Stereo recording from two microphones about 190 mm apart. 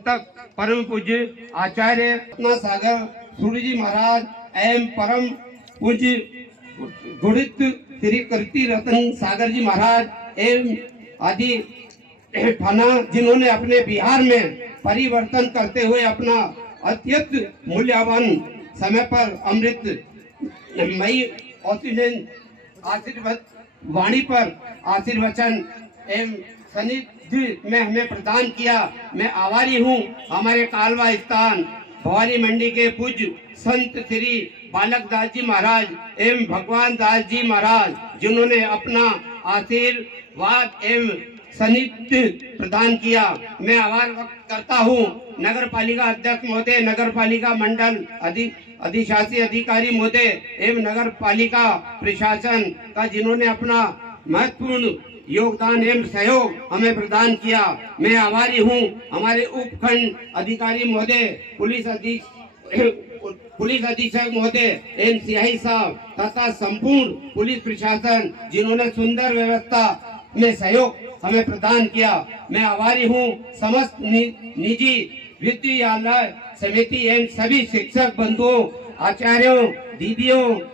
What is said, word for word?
तक परम पूज्य आचार्य सागर सूर्य जी महाराज एवं परम पूज्य गुणित श्री कीर्ति रतन सागर जी महाराज एवं आदि थाना जिन्होंने अपने बिहार में परिवर्तन करते हुए अपना अत्यंत मूल्यवान समय पर अमृत मई ऑक्सीजन आशीर्वाद वाणी पर आशीर्वचन एवं सनिधि में हमें प्रदान किया। मैं आभारी हूँ हमारे कालवा स्थान भवानी मंडी के पूज्य संत श्री बालक दास जी महाराज एवं भगवान दास जी महाराज जिन्होंने अपना आशीर्वाद एवं सनिधि प्रदान किया। मैं आभार व्यक्त करता हूँ नगर पालिका अध्यक्ष महोदय, नगर पालिका मंडल अधि अधिशासी अधिकारी महोदय एवं नगर पालिका प्रशासन का जिन्होंने अपना महत्वपूर्ण योगदान एवं सहयोग हमें प्रदान किया। मैं आभारी हूँ हमारे उपखंड अधिकारी महोदय, पुलिस अधीक्षक पुलिस अधीक्षक महोदय एवं सियाही साहब तथा संपूर्ण पुलिस प्रशासन जिन्होंने सुंदर व्यवस्था में सहयोग हमें प्रदान किया। मैं आभारी हूँ समस्त नि, निजी विद्यालय समिति एवं सभी शिक्षक बंधुओं, आचार्यों, दीदियों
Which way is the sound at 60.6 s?
30° right (ahead or behind).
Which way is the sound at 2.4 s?
45° right (ahead or behind).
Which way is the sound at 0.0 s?
Centre (ahead or behind).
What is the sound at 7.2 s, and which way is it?
Speech, 40° right (ahead or behind).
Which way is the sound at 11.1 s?
40° right (ahead or behind).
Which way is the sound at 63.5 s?
30° right (ahead or behind).